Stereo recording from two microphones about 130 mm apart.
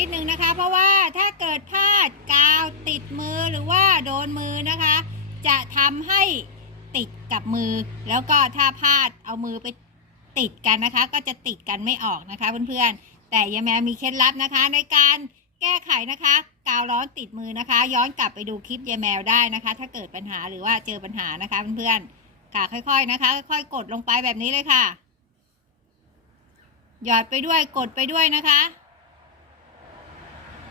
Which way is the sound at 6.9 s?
90° right.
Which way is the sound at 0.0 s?
90° right.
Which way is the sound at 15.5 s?
90° right.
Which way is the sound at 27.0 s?
80° right.